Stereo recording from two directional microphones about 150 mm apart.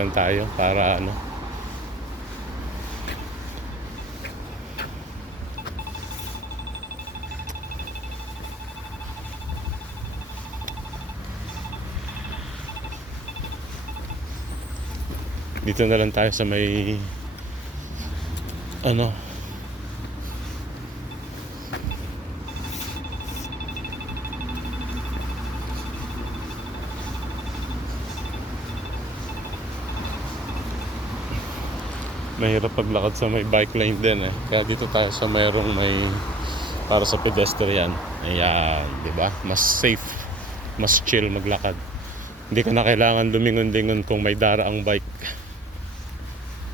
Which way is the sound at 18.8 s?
50° right (ahead or behind).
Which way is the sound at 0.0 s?
55° right (ahead or behind).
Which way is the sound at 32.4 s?
55° right (ahead or behind).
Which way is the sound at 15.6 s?
50° right (ahead or behind).